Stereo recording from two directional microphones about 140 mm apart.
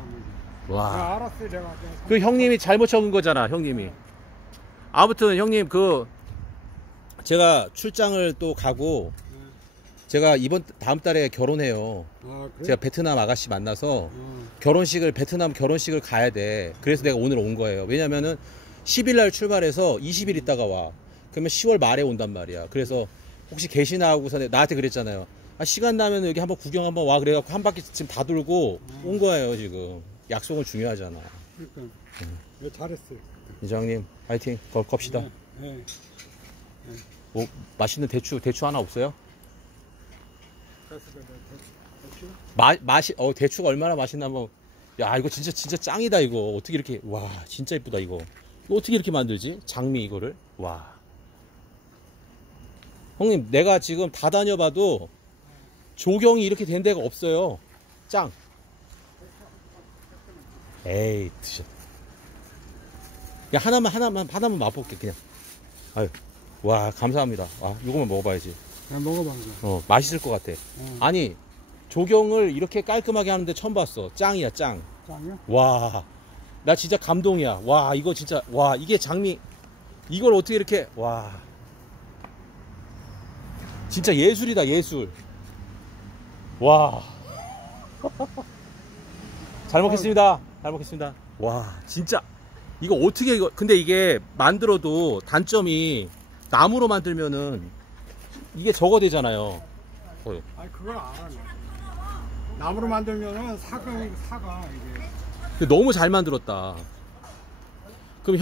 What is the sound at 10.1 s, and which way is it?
Speech, 70° left (ahead or behind).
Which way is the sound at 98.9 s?
40° left (ahead or behind).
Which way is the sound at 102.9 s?
10° right (ahead or behind).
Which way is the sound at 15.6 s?
90° left.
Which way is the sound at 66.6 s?
55° left (ahead or behind).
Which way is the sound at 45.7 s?
55° left (ahead or behind).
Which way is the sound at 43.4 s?
65° left (ahead or behind).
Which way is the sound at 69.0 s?
45° left (ahead or behind).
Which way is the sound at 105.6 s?
35° left (ahead or behind).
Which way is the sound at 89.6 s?
25° left (ahead or behind).